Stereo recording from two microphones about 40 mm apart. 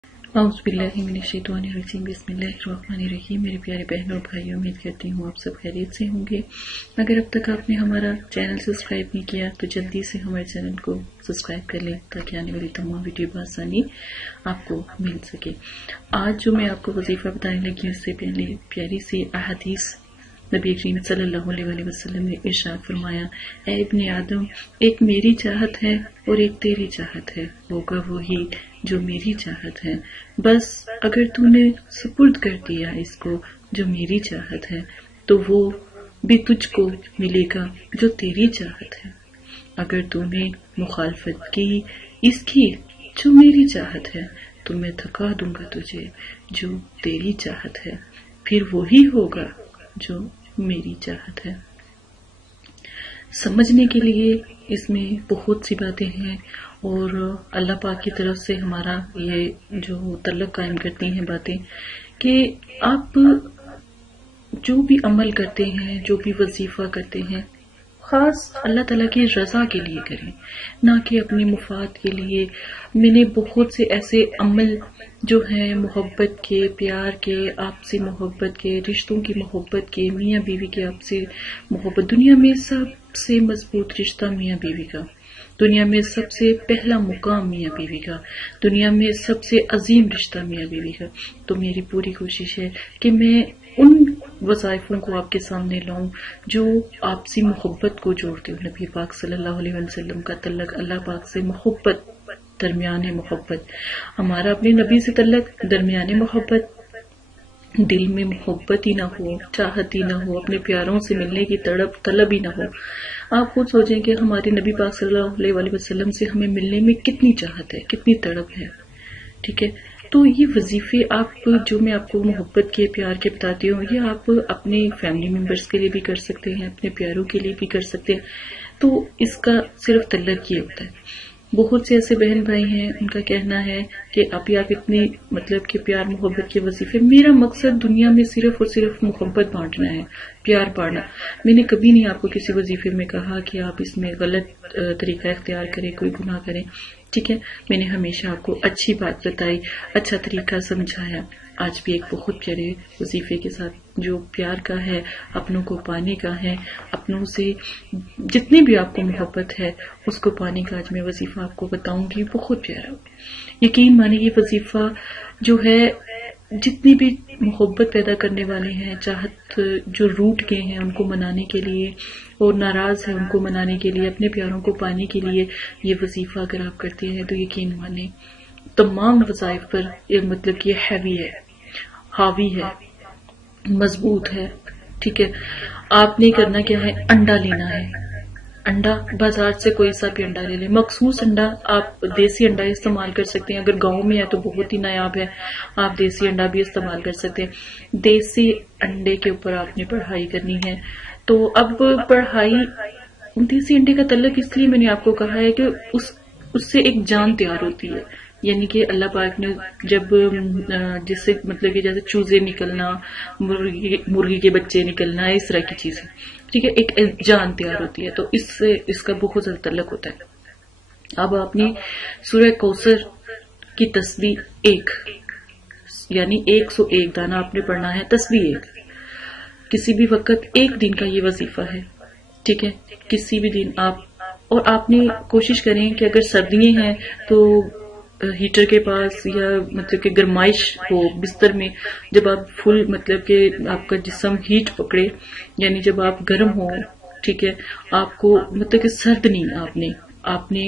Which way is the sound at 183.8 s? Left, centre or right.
Left.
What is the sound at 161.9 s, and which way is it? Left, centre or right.
A woman's voice, left.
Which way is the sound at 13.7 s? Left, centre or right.
Left.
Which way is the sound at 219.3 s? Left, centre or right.
Left.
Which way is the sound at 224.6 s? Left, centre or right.
Left.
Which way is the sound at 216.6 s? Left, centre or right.
Left.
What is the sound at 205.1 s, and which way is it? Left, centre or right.
Speech, centre.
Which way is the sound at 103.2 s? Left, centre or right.
Centre.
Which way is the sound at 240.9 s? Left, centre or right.
Centre.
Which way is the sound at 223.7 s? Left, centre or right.
Left.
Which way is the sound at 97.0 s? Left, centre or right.
Left.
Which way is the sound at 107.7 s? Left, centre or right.
Left.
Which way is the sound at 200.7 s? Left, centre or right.
Left.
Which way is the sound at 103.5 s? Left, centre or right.
Left.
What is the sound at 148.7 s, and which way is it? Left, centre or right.
Speech, left.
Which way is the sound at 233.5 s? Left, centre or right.
Centre.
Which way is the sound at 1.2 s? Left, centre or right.
Left.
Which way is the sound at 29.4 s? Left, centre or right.
Left.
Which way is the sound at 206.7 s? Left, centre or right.
Left.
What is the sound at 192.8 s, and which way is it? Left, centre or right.
A woman's voice, left.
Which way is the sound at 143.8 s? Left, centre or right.
Centre.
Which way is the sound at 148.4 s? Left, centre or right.
Left.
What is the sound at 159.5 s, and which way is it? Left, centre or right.
A woman's voice, left.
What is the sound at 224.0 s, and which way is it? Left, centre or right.
Speech, left.